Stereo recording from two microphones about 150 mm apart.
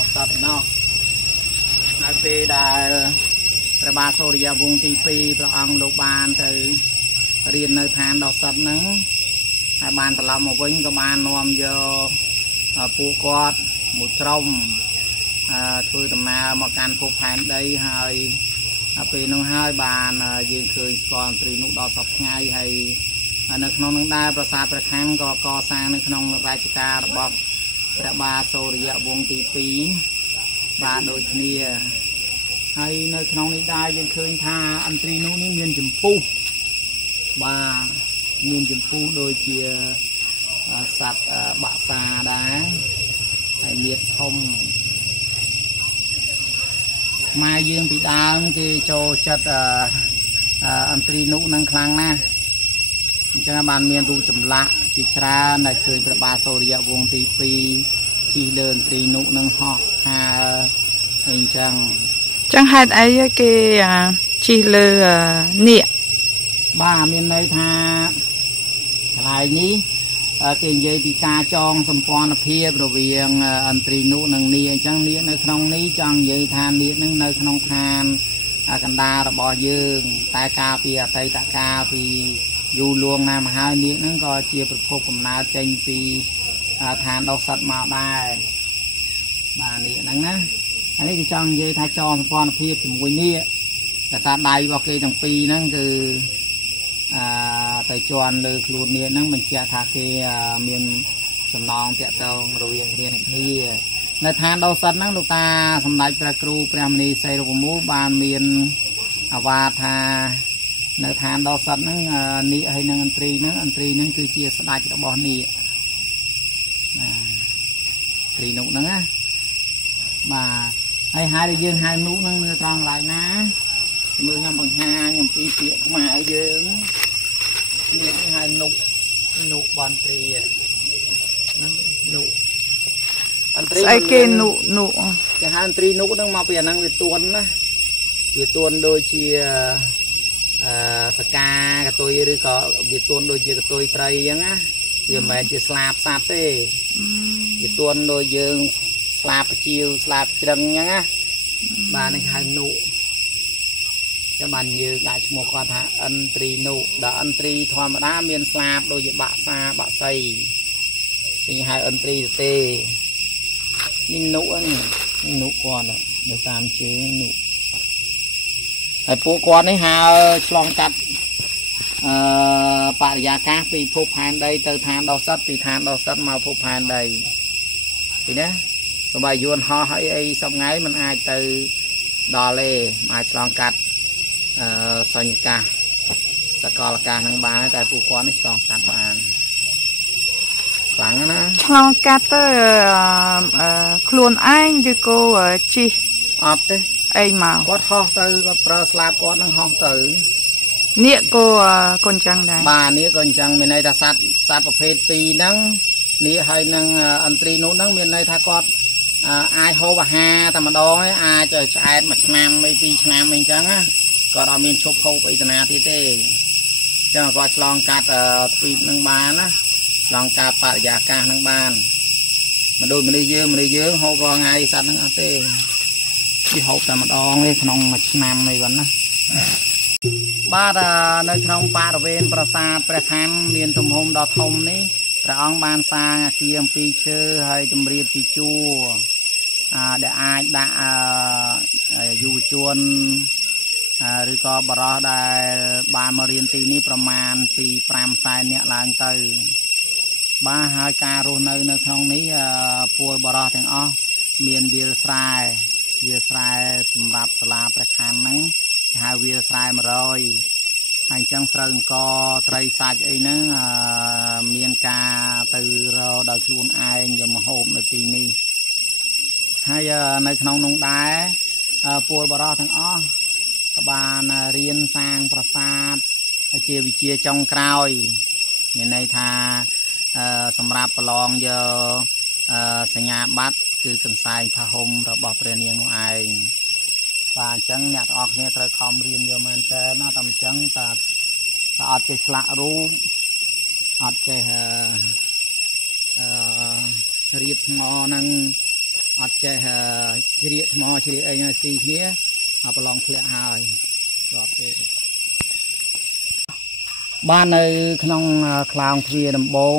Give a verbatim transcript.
tập nó hai pe đãประบาโซริยาวงตีปีพระองค์โลบานถือเรียนในทางดอกสัตว์นั้นให้บานตลอดมาวิ่งกับบานนวมโยปูกอดหมุดตรงช่วยตำนามาการผูกพันได้ให้ปีน้องให้บานยืนคืนก่อนตรีนุดดอกสับไงให้ในขนมนั้นได้ประสาทประคันก็ก่อสร้างในขนมราชการบอกประบาโซริยาวงตีปีบานโดยเนียให้ในขนมนี้ได้ยังเคยทาอันตรีนู้นี่เมียนจิมปูบาเมียนจิมปูโดยเชียสัตว์บาซาได้ให้เมียดทมมายืมปีดาวที่โจจัดอันตรีนู้นั่งคลังนะจังบานเมียนรูจำละจิตราในเคยประบาโซริยวงตีปีที่เดินตรีนู้นั่งหอกหาเองจังจังหัดไอ้cáiชีเลเนี่ยบ้ามีในทาอะไรนี้เกี่ยงยัยปีกาจองสมปอนเพียบระเวียงอันตรีนุนังเนี่ยจังเนี่ยในขนมนี้จังยัยทานเนี่ยนั่งในขนมทานกันดาระบอยืงตายกาปีไตตากาปีอยู่ลวงนามหาเนี่ยนั่งก็เจียประพบกับนาเจงปีทานดอกสัตว์มาได้บ้าเนี่ยนั่งนะอันนี้คือจังยัยทายจองสมปอนเพียบถึงวันนี้แต่ซาได้บอกเกี่ยงปีนั่นคือแต่จวนเลยครูเนี่ยนั่งมันจะทาเกเมียนสำนองเจ้าเจ้าเราเรียนเรียนนี่ในทางดาวสัตว์นั่งลูกตาสำนักประครูพระมณีไซรุกมูบานเมียนอวาธาในทางดาวสัตว์นั่งนี่ให้นั่งอันตรีนั่งอันตรีนั่งคือเชียร์สดายจากบ่อนี่ตรีนุกนั่งนะมาให้หายได้ยืนหายนุกนั่งเนื้อตรองไหลนะมือยำบังหาย่ำปีเปียกมาเยอะเนี่ยให้นุกนุกบอลตรีนั่นนุกไอเกนุกนุกจะให้ตรีนุกนั่งมาเปลี่ยนนั่งเวียดตัวนะเวียดตัวโดยเชียสกากระตุยหรือก็เวียดตัวโดยเชียกระตุยไตรยังนะเชียแม่เชียสลาบซาเต้เวียดตัวโดยยืงสลาบชิวสลาบจังยังนะบ้านในให้นุกจะมันยืนได้ชั่วโมงก่อนฮะอันตรีนุดอันตรีธรรมดาเมียนสลาบโดยบะซาบะไซนี่ให้อันตรีเตนี่นุอันนี่นุก่อนอ่ะในตามชื่อนุ ai phụ con ấy hà long cắt bà già cá vì phục hành đây từ than đau sắt vì than đau sắt màu phục hành đây thì nhé rồi bài yuan ho hay ấy xong ngay mình ai từ đò lê mà long cắt xoay ca sẽ có là ca năng ba tại phụ con ấy long cắt bàn lắng á long cắt khuôn anh như cô chi ọp đấy anh màu có ho từ có pro slab có năng ho từ nia cô con trăng đây bà nia con trăng bên này ta sát sátประเภท pi năng nia hay năng anh tri nốt năng bên này ta có ai hô bà ha ta mà đó ai trời chạy mà nam mấy pi nam mình trắng á có đó miền chụp hô bây giờ nào thì thế cho có long cát pi năng bán á long cát bà già ca năng bán mà đôi mình đi dơ mình đi dơ hô vào ngày sát năng thế đi hộp ta mà đó cái non mà nam này vẫn á ba là nơi trong ba là bên prasad prasad miền tùng hôm đào thông ní ông ban sang kia pi chơi hay chấm riết pi chua để ai đã du chuồn rồi có bảo đại ba mà riêng tì níประมาณ pi pram sai nè lang từ ba hai ca rồi nơi nơi trong ní pua bảo thằng ó miền biên sai biên sai sầm rạp sala prasad nắng hai viên sai mà rồi hành trang sơn co trai sạch ấy nó miền ca từ rồi đời luôn ai giờ mà hôm là tì ni hai giờ nơi nông nông đá pua bảo thằng ó các bạn riêng sang prasad chia vị chia trong cày như này thà sầm rạp lon giờ sài nhà bắt cứ cần sai pha hôm rồi bỏ về niên của ai và chẳng nhặt ọt này trời không riêng vô mình chơi nó tầm chẳng ta ta ọt chơi lạ ru ọt chơi riệp mò năng ọt chơi riệp mò chỉ ấy như gì kia ọt lòng lẹ hài rồi ban này không clown kia đầm bông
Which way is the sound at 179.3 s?
15° left (ahead or behind).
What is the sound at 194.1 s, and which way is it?
Speech, 10° left (ahead or behind).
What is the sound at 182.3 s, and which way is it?
Speech, 20° left (ahead or behind).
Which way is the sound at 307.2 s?
55° right (ahead or behind).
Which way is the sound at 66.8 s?
40° left (ahead or behind).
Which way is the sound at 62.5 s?
5° right (ahead or behind).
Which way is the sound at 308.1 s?
25° right (ahead or behind).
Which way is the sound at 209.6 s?
30° left (ahead or behind).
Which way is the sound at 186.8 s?
25° left (ahead or behind).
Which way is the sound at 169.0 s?
40° left (ahead or behind).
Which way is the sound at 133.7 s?
15° left (ahead or behind).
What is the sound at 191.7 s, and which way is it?
Speech, 10° left (ahead or behind).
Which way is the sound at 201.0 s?
5° left (ahead or behind).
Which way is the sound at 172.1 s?
35° left (ahead or behind).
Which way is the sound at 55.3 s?
20° left (ahead or behind).